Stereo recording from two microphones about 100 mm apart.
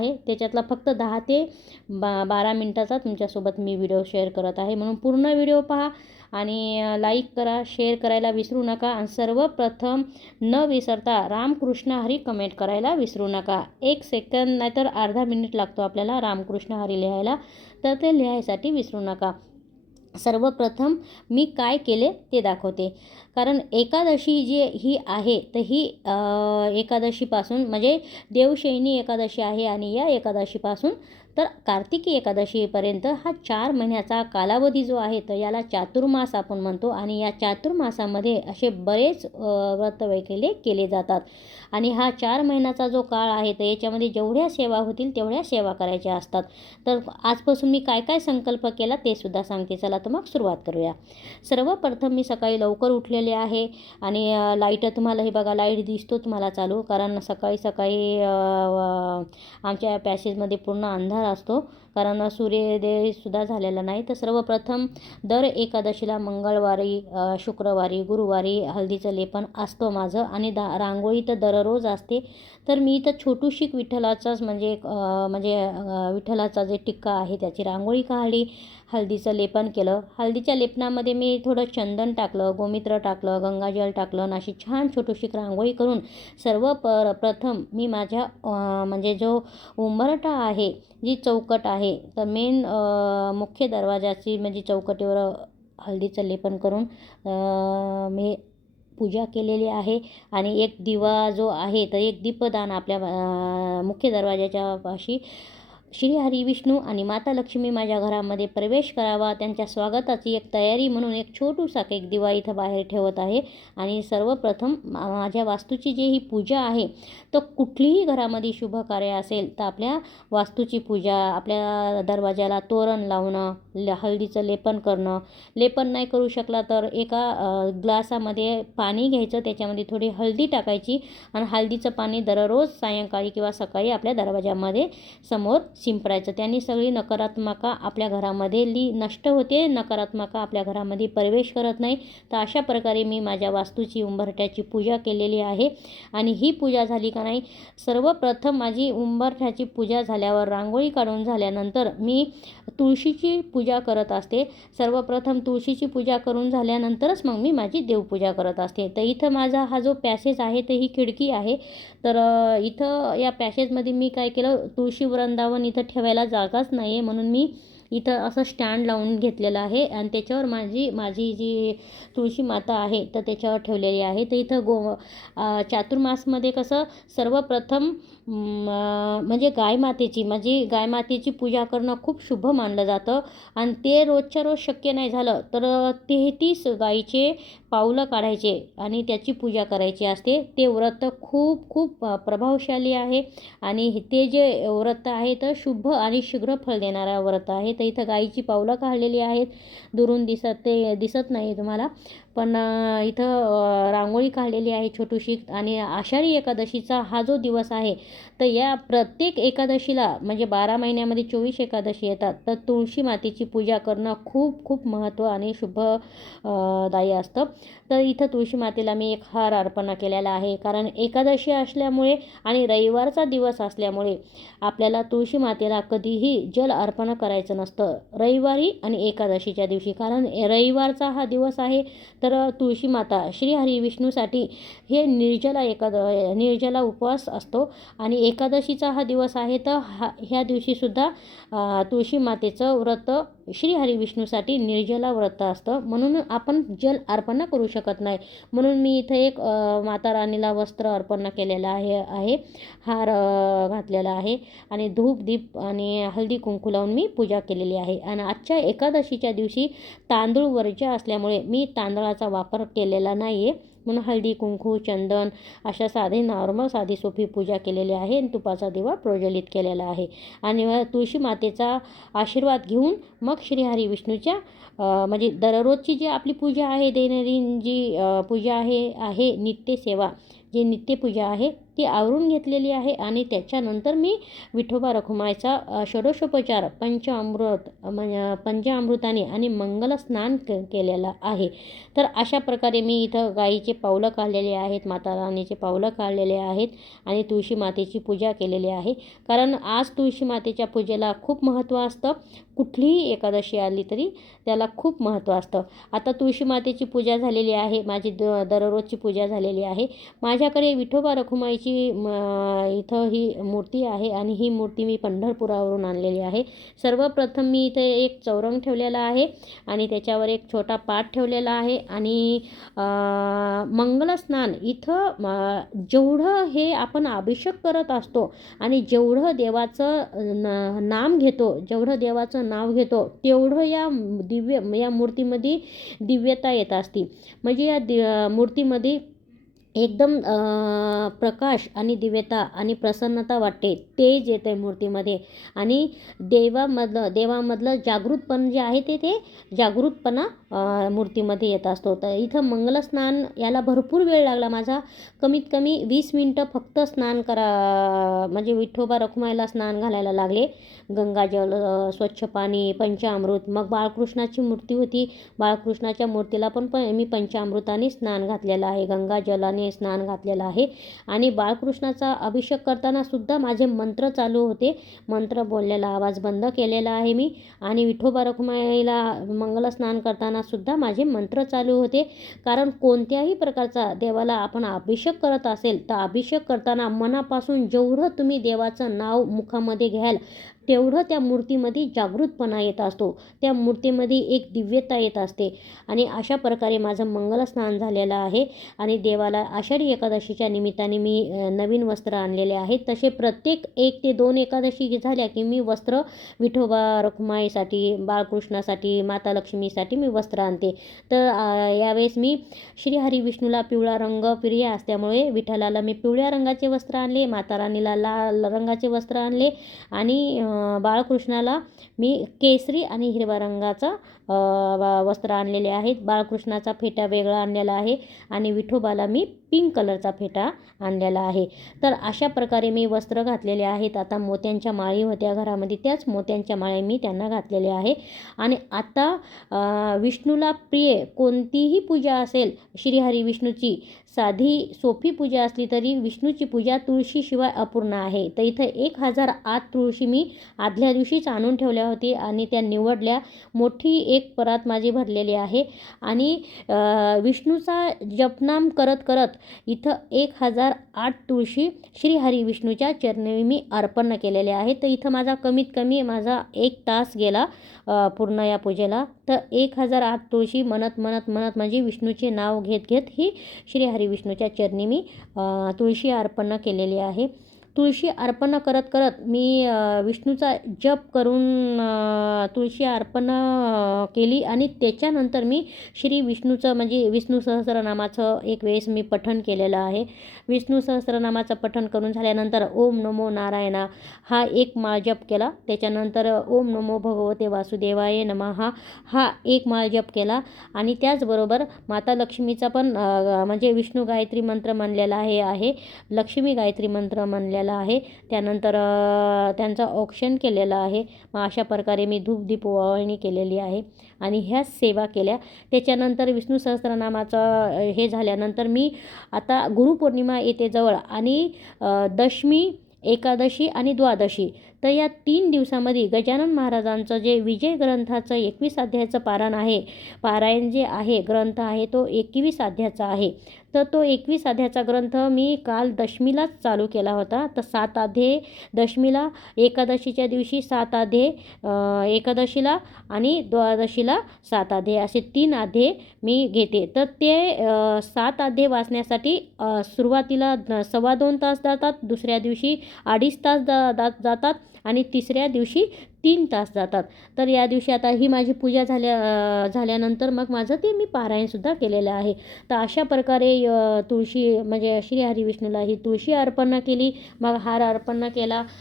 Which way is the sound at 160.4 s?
60° left (ahead or behind).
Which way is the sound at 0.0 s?
50° left (ahead or behind).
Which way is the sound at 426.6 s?
40° left (ahead or behind).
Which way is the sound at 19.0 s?
60° left (ahead or behind).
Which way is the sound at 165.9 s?
40° left (ahead or behind).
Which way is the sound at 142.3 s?
45° left (ahead or behind).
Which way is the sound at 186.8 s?
60° left (ahead or behind).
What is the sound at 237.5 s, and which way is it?
A woman's voice, 55° left (ahead or behind).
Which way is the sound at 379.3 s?
30° left (ahead or behind).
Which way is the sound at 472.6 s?
45° left (ahead or behind).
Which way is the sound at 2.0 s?
55° left (ahead or behind).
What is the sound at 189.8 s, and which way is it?
Speech, 45° left (ahead or behind).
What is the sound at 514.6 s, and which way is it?
A woman's voice, 35° left (ahead or behind).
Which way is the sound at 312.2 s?
55° left (ahead or behind).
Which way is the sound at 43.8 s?
40° left (ahead or behind).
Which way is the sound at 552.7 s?
40° left (ahead or behind).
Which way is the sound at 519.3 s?
30° left (ahead or behind).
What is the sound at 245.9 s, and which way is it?
A woman's voice, 35° left (ahead or behind).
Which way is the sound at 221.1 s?
40° left (ahead or behind).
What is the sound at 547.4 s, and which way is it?
A woman's voice, 40° left (ahead or behind).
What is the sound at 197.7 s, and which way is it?
A woman's voice, 40° left (ahead or behind).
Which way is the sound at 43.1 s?
55° left (ahead or behind).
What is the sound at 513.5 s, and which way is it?
A woman's voice, 50° left (ahead or behind).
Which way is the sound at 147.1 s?
55° left (ahead or behind).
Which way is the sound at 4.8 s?
35° left (ahead or behind).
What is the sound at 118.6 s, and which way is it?
A woman's voice, 40° left (ahead or behind).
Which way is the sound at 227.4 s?
40° left (ahead or behind).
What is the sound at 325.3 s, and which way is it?
A woman's voice, 55° left (ahead or behind).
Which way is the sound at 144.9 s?
55° left (ahead or behind).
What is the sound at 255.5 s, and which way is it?
A woman's voice, 40° left (ahead or behind).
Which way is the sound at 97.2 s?
45° left (ahead or behind).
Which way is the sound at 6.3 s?
55° left (ahead or behind).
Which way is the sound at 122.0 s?
40° left (ahead or behind).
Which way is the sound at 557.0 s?
30° left (ahead or behind).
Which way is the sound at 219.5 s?
50° left (ahead or behind).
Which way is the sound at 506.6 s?
35° left (ahead or behind).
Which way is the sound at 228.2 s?
50° left (ahead or behind).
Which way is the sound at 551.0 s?
35° left (ahead or behind).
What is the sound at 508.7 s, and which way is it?
A woman's voice, 50° left (ahead or behind).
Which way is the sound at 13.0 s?
45° left (ahead or behind).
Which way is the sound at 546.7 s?
15° right (ahead or behind).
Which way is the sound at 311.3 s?
30° left (ahead or behind).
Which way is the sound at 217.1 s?
40° left (ahead or behind).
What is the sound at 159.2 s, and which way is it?
Speech, 40° left (ahead or behind).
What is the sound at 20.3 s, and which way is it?
A woman's voice, 45° left (ahead or behind).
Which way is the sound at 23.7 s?
50° left (ahead or behind).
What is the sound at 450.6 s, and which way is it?
Speech, 40° left (ahead or behind).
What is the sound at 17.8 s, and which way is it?
A woman's voice, 40° left (ahead or behind).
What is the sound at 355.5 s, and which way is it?
A woman's voice, 35° left (ahead or behind).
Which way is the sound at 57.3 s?
55° left (ahead or behind).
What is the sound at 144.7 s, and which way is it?
Speech, 40° left (ahead or behind).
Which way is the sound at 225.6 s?
50° left (ahead or behind).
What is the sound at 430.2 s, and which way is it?
A woman's voice, 50° left (ahead or behind).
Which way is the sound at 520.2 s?
40° left (ahead or behind).